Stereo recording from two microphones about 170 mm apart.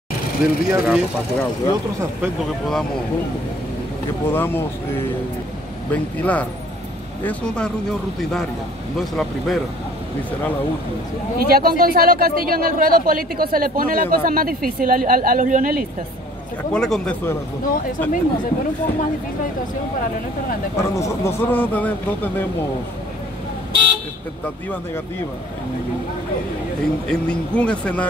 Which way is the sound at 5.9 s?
10° left (ahead or behind).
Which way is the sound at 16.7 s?
5° left (ahead or behind).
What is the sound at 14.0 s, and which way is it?
Speech, 55° right (ahead or behind).